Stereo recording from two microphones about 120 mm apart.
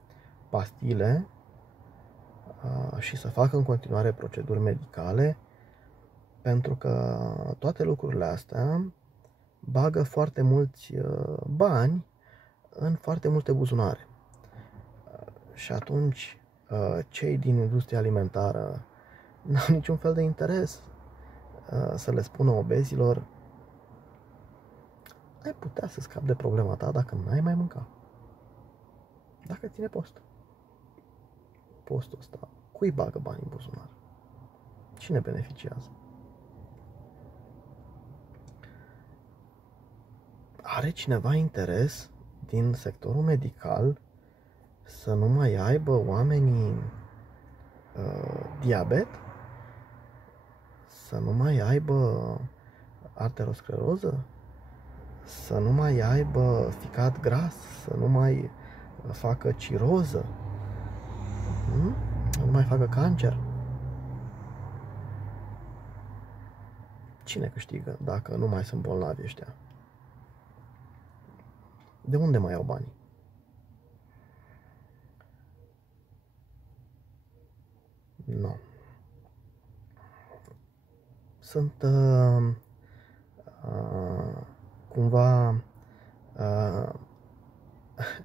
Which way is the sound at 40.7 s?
Centre (ahead or behind).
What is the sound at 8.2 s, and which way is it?
Speech, centre (ahead or behind).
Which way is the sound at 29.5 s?
Centre (ahead or behind).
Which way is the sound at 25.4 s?
Centre (ahead or behind).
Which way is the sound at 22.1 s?
Centre (ahead or behind).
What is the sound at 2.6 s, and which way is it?
Speech, 5° right (ahead or behind).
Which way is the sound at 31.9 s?
Centre (ahead or behind).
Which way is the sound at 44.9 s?
Centre (ahead or behind).